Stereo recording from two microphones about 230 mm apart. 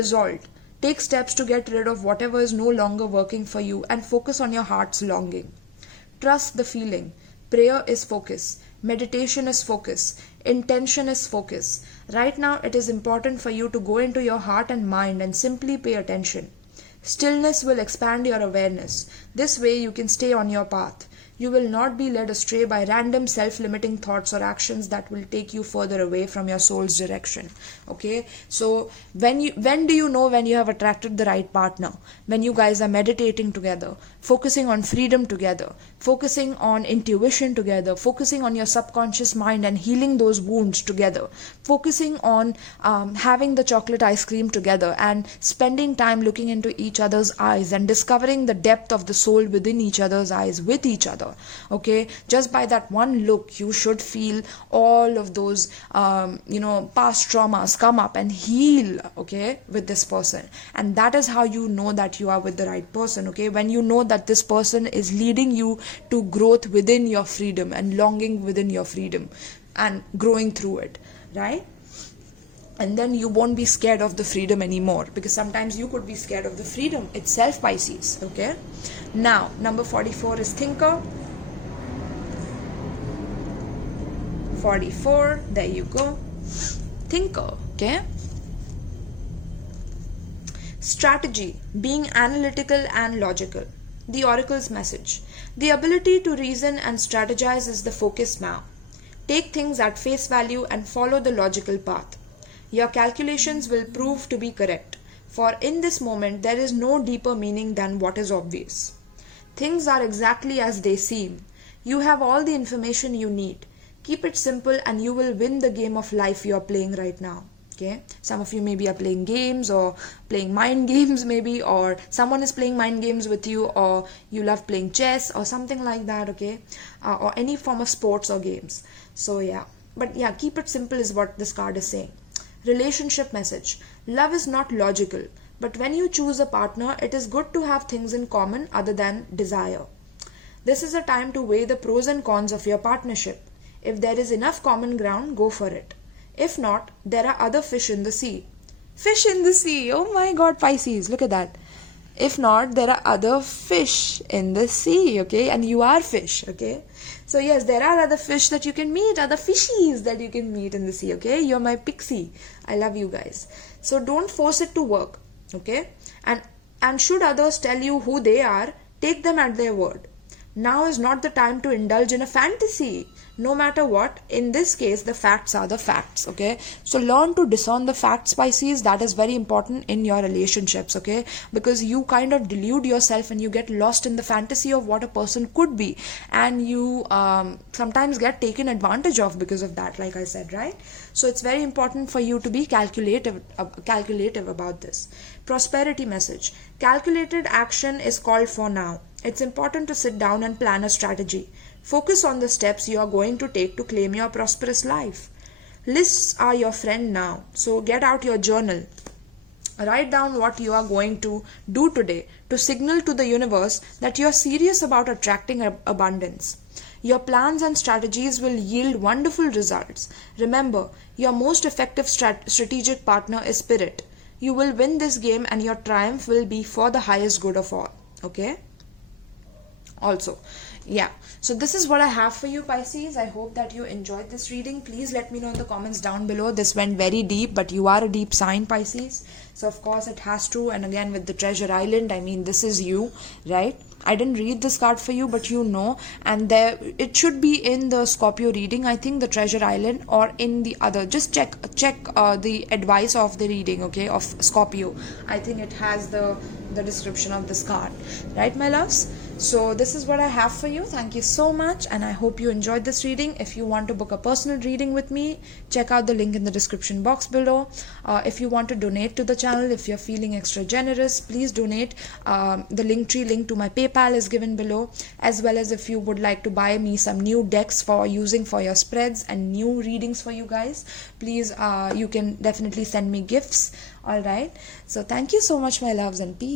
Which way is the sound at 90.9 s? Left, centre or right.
Left.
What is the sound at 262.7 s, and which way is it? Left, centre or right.
A woman's voice, left.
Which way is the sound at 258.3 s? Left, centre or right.
Left.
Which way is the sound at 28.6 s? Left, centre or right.
Left.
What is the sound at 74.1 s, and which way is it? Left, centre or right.
A woman's voice, left.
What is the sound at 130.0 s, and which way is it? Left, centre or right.
A woman's voice, left.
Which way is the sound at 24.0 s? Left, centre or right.
Left.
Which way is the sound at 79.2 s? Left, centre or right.
Left.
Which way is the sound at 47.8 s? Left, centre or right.
Left.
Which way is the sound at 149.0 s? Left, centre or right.
Left.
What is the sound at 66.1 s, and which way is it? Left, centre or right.
Speech, left.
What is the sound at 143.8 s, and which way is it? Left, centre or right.
A woman's voice, left.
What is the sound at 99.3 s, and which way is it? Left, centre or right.
A woman's voice, left.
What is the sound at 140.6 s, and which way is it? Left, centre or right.
A woman's voice, left.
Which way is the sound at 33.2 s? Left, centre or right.
Left.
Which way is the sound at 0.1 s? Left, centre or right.
Left.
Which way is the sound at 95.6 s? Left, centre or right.
Left.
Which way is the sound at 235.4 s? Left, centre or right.
Left.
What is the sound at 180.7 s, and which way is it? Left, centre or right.
A woman's voice, left.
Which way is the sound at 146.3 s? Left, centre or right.
Left.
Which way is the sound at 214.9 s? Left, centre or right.
Left.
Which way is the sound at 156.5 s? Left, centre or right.
Left.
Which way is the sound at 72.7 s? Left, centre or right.
Left.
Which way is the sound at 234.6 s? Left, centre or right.
Left.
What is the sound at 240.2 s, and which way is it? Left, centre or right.
A woman's voice, left.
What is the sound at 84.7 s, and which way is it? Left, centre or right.
A woman's voice, left.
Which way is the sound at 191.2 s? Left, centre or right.
Left.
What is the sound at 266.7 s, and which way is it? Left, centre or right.
A woman's voice, left.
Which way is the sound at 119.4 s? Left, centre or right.
Left.